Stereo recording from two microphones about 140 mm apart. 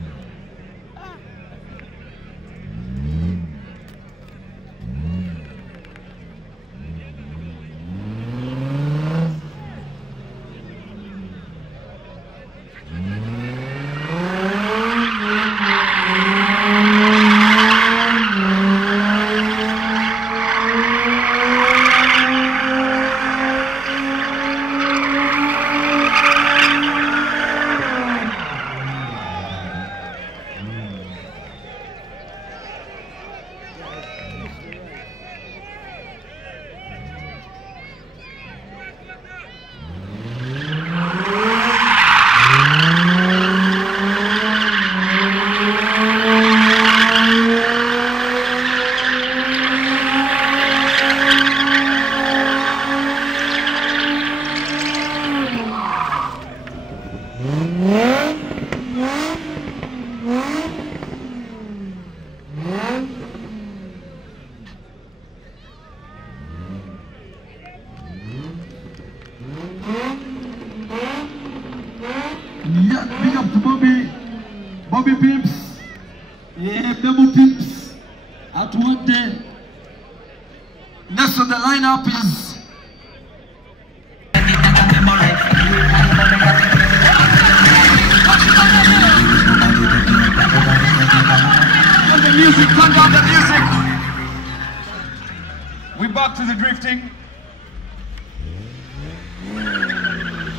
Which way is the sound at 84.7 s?
50° left (ahead or behind).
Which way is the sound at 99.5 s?
10° left (ahead or behind).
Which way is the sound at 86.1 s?
10° left (ahead or behind).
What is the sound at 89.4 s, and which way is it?
Vehicle, 20° left (ahead or behind).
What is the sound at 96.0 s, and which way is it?
A man's voice, 55° left (ahead or behind).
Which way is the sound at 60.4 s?
Centre (ahead or behind).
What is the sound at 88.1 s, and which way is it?
Vehicle, 30° left (ahead or behind).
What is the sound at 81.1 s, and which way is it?
A man's voice, centre (ahead or behind).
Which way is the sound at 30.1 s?
45° right (ahead or behind).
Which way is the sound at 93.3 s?
20° right (ahead or behind).